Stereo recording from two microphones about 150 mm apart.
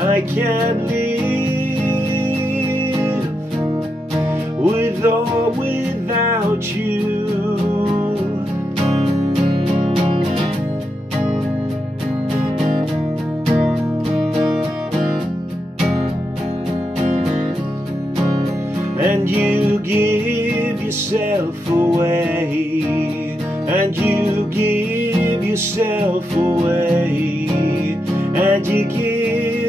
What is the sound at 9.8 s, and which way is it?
Music, 40° right (ahead or behind).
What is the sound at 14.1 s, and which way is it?
Music, 5° right (ahead or behind).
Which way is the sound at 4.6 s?
15° right (ahead or behind).